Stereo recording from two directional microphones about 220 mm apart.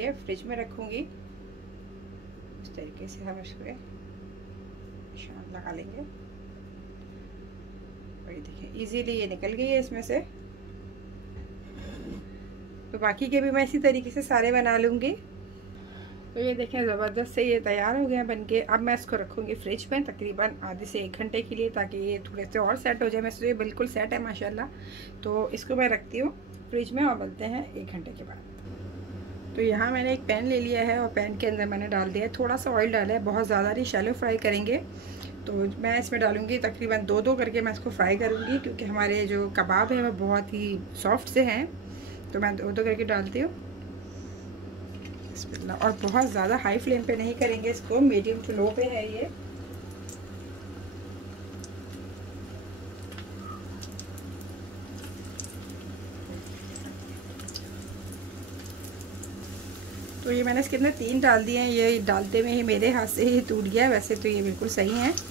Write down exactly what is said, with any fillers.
ये फ्रिज में रखूँगी। इस तरीके से हम इस पर निशान लगा लेंगे। और ये देखिए इजीली ये निकल गई है इसमें से। तो बाकी के भी मैं इसी तरीके से सारे बना लूँगी। तो ये देखें ज़बरदस्त से ये तैयार हो गया बनके। अब मैं इसको रखूँगी फ्रिज में तकरीबन आधे से एक घंटे के लिए, ताकि ये थोड़े से और सेट हो जाए। वैसे तो ये बिल्कुल सेट है माशाल्लाह। तो इसको मैं रखती हूँ फ्रिज में और मिलते हैं एक घंटे के बाद। तो यहाँ मैंने एक पैन ले लिया है और पैन के अंदर मैंने डाल दिया है थोड़ा सा ऑयल डाला है, बहुत ज़्यादा नहीं, शैलो फ्राई करेंगे। तो मैं इसमें डालूँगी तकरीबन दो दो करके मैं इसको फ्राई करूँगी, क्योंकि हमारे जो कबाब है वो बहुत ही सॉफ्ट से हैं। तो मैं दो दो करके डालती हूँ। और बहुत ज़्यादा हाई फ्लेम पे नहीं करेंगे इसको, मीडियम टू लो पे है ये। तो ये मैंने इसके अंदर तीन डाल दिए हैं। ये डालते में ही मेरे हाथ से ही टूट गया, वैसे तो ये बिल्कुल सही है।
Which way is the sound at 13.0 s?
45° right (ahead or behind).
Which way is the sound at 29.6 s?
50° right (ahead or behind).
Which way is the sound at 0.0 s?
50° right (ahead or behind).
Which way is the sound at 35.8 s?
50° right (ahead or behind).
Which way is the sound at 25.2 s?
35° right (ahead or behind).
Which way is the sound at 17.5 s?
35° right (ahead or behind).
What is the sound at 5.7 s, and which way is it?
A woman's voice, 50° right (ahead or behind).